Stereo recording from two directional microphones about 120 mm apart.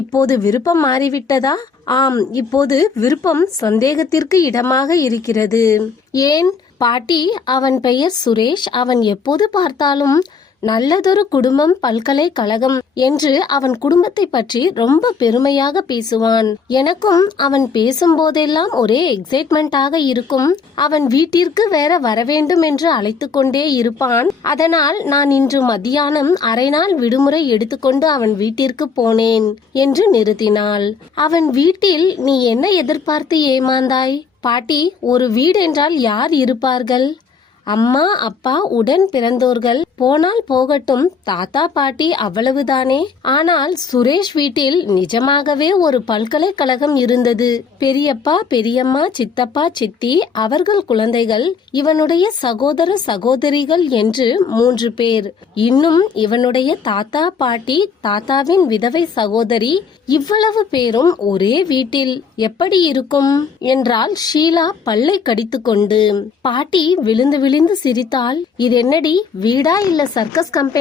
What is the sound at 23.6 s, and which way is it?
A woman's voice, 35° left (ahead or behind).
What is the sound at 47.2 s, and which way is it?
Speech, 35° left (ahead or behind).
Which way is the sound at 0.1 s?
30° left (ahead or behind).